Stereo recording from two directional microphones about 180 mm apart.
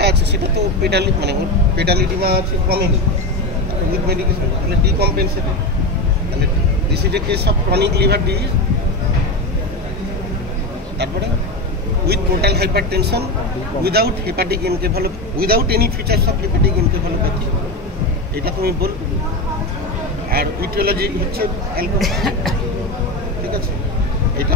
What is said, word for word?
আচ্ছা সেটা তো পেটালিটি মানে পেটালিটিमा আছে কমেনি উইথ মেডিকেশন তাহলে ডিকম্পেনসেটেড তাহলে this is a case of chronic liver disease তারপরে with portal hypertension without hepatic encephalopathy without any features of hepatic encephalopathy এটা তুমি বল আর ইটিওলজি হচ্ছে অ্যালকোহল ঠিক আছে।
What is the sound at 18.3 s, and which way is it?
A man's voice, 60° right (ahead or behind).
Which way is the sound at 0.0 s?
65° right (ahead or behind).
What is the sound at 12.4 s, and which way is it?
A man's voice, 65° right (ahead or behind).